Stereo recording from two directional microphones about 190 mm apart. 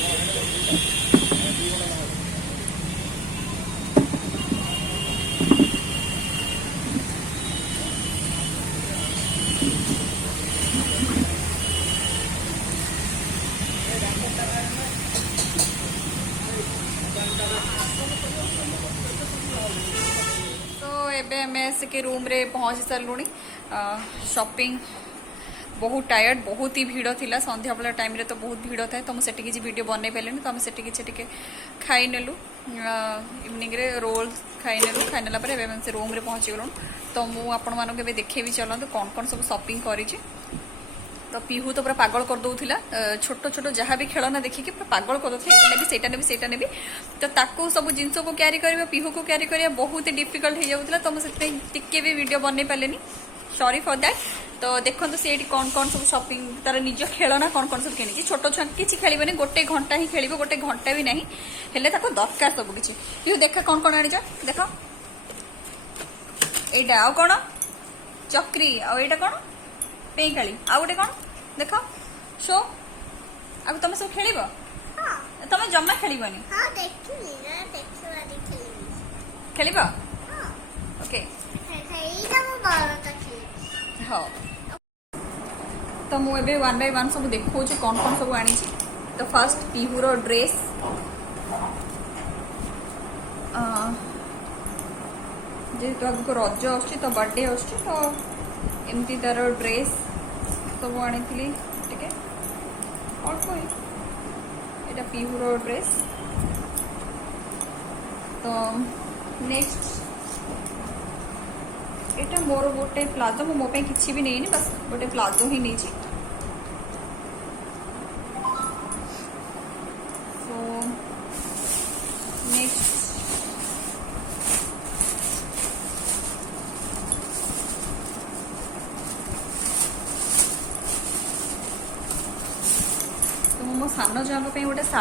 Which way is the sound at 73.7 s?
15° left (ahead or behind).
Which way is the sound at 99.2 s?
5° left (ahead or behind).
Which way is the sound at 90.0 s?
15° left (ahead or behind).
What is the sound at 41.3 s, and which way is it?
A woman's voice, 10° right (ahead or behind).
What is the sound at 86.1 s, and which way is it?
A woman's voice, 5° left (ahead or behind).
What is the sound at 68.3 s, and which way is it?
A woman's voice, 20° left (ahead or behind).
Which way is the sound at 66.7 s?
20° left (ahead or behind).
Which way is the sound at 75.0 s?
10° right (ahead or behind).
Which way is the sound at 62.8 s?
20° left (ahead or behind).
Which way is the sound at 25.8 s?
Centre (ahead or behind).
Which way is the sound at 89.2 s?
10° left (ahead or behind).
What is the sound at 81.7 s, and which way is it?
A child's voice, 15° right (ahead or behind).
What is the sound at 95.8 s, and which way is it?
Speech, 10° left (ahead or behind).